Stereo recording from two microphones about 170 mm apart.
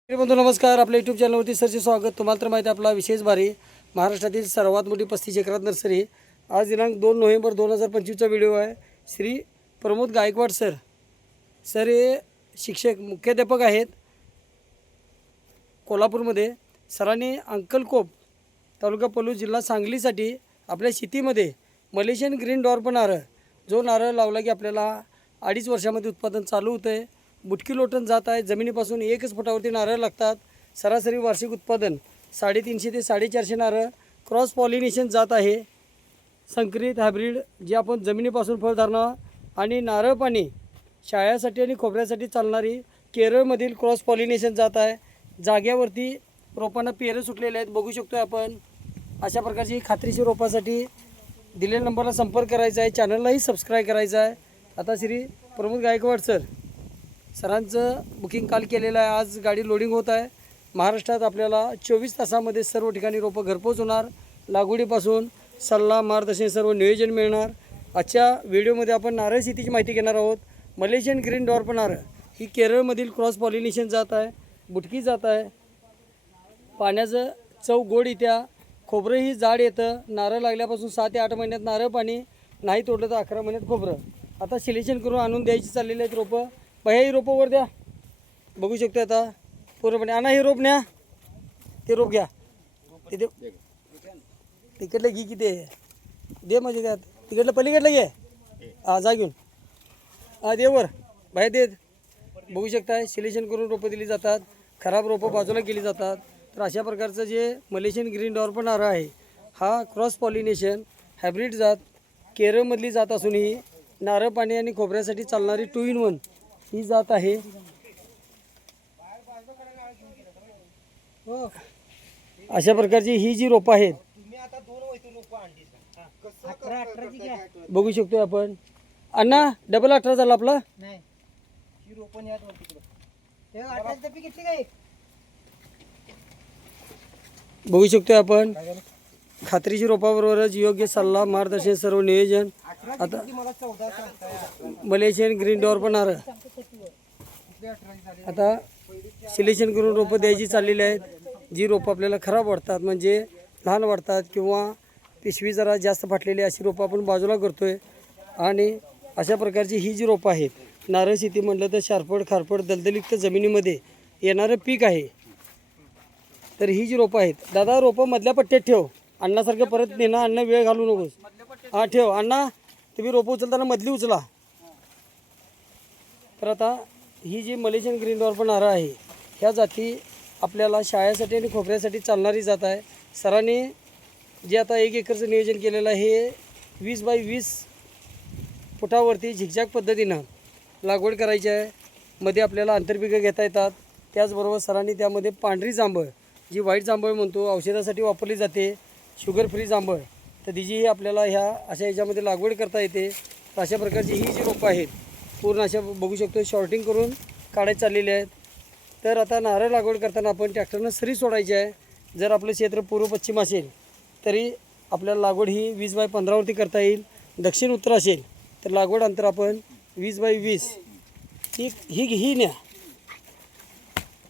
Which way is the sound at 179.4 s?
5° left (ahead or behind).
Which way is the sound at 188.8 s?
5° left (ahead or behind).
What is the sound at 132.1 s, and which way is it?
Speech, 40° right (ahead or behind).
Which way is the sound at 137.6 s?
Centre (ahead or behind).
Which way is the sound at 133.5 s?
35° left (ahead or behind).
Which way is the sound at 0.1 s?
Centre (ahead or behind).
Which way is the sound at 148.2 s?
Centre (ahead or behind).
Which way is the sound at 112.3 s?
10° left (ahead or behind).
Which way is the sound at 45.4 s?
10° left (ahead or behind).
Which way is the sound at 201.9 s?
5° left (ahead or behind).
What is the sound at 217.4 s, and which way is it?
Speech, 25° left (ahead or behind).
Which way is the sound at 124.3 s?
50° right (ahead or behind).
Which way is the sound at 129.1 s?
5° left (ahead or behind).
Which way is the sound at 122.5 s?
10° right (ahead or behind).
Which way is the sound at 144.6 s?
10° left (ahead or behind).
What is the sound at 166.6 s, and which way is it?
Speech, centre (ahead or behind).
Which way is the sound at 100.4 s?
25° left (ahead or behind).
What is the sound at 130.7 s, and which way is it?
Speech, 30° left (ahead or behind).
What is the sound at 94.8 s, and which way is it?
Speech, 20° left (ahead or behind).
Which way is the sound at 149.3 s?
10° left (ahead or behind).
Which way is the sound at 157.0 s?
10° left (ahead or behind).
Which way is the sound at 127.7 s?
5° right (ahead or behind).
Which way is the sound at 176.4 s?
10° left (ahead or behind).